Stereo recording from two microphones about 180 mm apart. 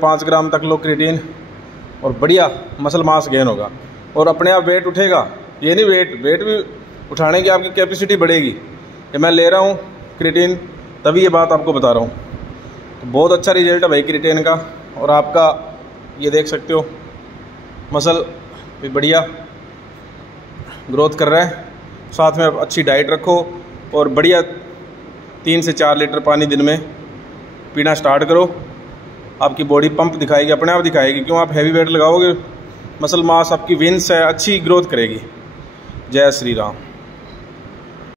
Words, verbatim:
पाँच ग्राम तक लो क्रिएटिन और बढ़िया मसल मास गेन होगा और अपने आप वेट उठेगा। ये नहीं वेट वेट भी उठाने की आपकी कैपेसिटी बढ़ेगी। ये मैं ले रहा हूँ क्रिएटिन तभी ये बात आपको बता रहा हूँ। तो बहुत अच्छा रिजल्ट है भाई क्रिएटिन का। और आपका ये देख सकते हो मसल भी बढ़िया ग्रोथ कर रहा है। साथ में अच्छी डाइट रखो और बढ़िया तीन से चार लीटर पानी दिन में पीना स्टार्ट करो। आपकी बॉडी पंप दिखाएगी, अपने आप दिखाएगी। क्यों आप हैवी वेट लगाओगे, मसल मास आपकी वेन्स है अच्छी ग्रोथ करेगी। जय श्री राम।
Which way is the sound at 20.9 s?
20° left (ahead or behind).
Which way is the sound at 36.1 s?
15° left (ahead or behind).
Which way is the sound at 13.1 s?
20° left (ahead or behind).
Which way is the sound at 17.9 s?
20° left (ahead or behind).